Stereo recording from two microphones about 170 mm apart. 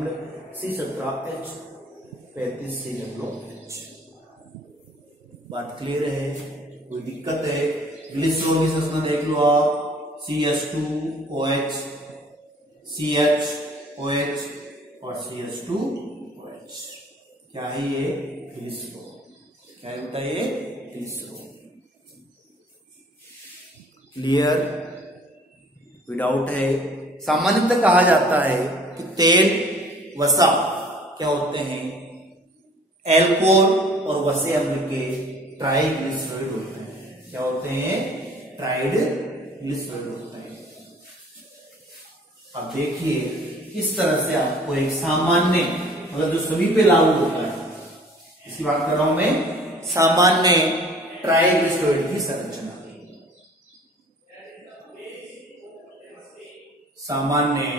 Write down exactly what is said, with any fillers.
सी सत्रह एच पैंतीस C W H. बात क्लियर है, कोई दिक्कत है? ग्लिसरॉल की संरचना देख लो आप, C H two O H, C H O H और C H two O H. क्या है ये? ग्लिसरॉल। क्या है बताइए? ग्लिसरॉल। क्लियर? कोई डाउट है? सामान्यतः कहा जाता है कि तेल वसा क्या होते हैं? एल्कोहल और वसे अम्ल के ट्राइग्लिसराइड होते हैं। क्या होते हैं? ट्राइग्लिसराइड होते हैं। अब देखिए इस तरह से आपको एक सामान्य, मतलब जो सभी पे लागू होता है, इसकी बात कर रहा हूं मैं, सामान्य ट्राइग्लिसराइड की संरचना। सामान्य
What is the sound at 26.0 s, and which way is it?
A man's voice, 10° left (ahead or behind).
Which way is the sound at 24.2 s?
25° left (ahead or behind).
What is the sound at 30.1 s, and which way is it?
Mantra, 20° right (ahead or behind).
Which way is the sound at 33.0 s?
40° right (ahead or behind).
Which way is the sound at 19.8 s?
35° right (ahead or behind).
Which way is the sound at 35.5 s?
20° right (ahead or behind).